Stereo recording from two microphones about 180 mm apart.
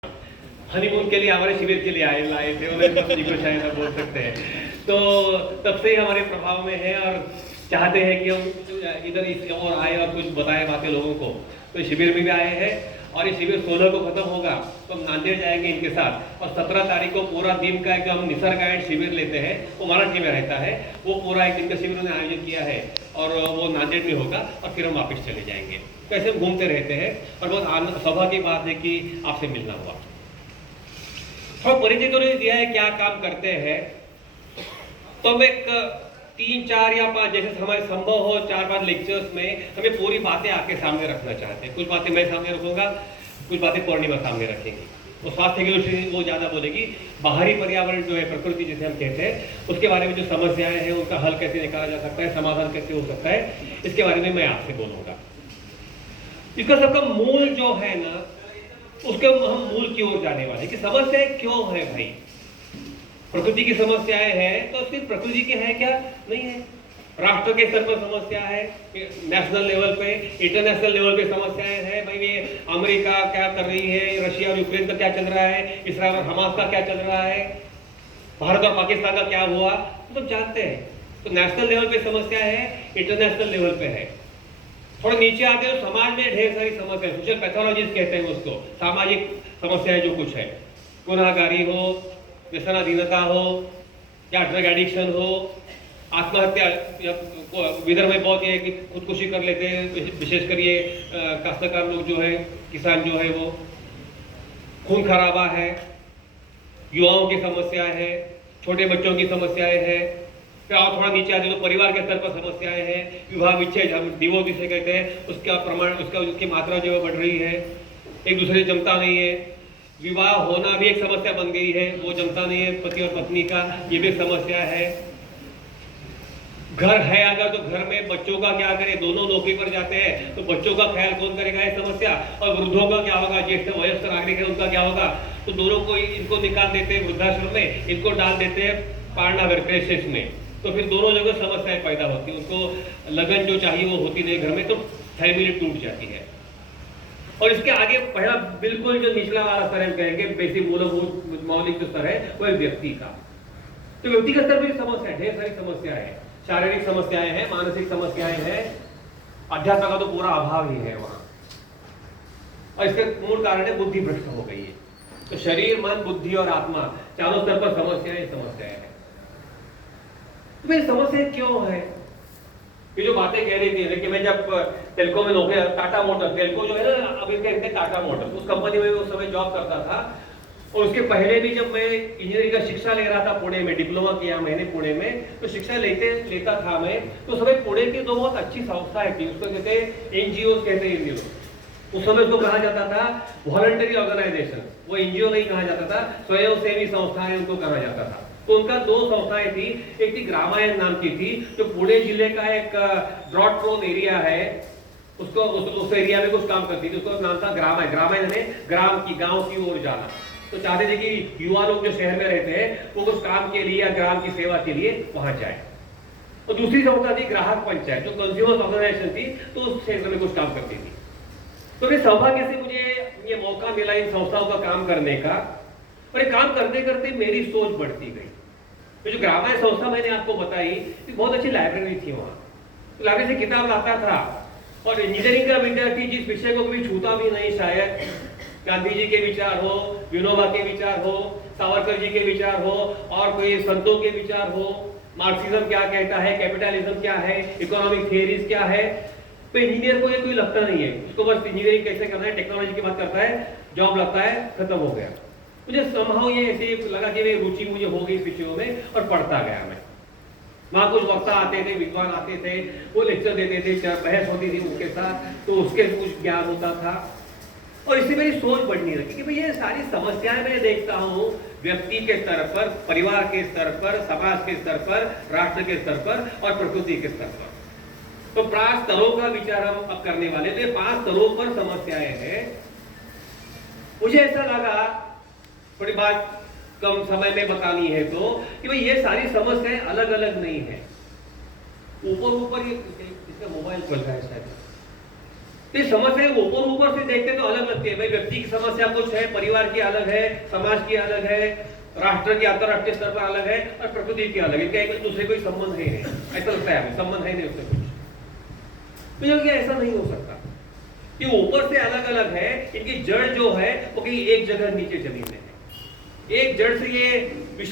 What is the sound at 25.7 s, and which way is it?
A man's voice, 65° left (ahead or behind).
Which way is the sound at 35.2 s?
65° left (ahead or behind).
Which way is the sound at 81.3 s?
65° left (ahead or behind).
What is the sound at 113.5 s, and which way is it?
A man's voice, 65° left (ahead or behind).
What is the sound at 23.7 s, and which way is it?
A man's voice, 65° left (ahead or behind).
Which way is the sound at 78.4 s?
65° left (ahead or behind).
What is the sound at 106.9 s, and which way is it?
A man's voice, 65° left (ahead or behind).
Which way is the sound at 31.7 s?
65° left (ahead or behind).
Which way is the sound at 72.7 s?
60° left (ahead or behind).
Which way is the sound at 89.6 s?
65° left (ahead or behind).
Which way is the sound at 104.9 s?
70° left (ahead or behind).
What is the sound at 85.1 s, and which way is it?
A man's voice, 65° left (ahead or behind).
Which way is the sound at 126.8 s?
65° left (ahead or behind).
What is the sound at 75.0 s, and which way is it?
A man's voice, 65° left (ahead or behind).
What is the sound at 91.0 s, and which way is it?
A man's voice, 65° left (ahead or behind).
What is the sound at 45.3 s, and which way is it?
Oink, 70° left (ahead or behind).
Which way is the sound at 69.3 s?
65° left (ahead or behind).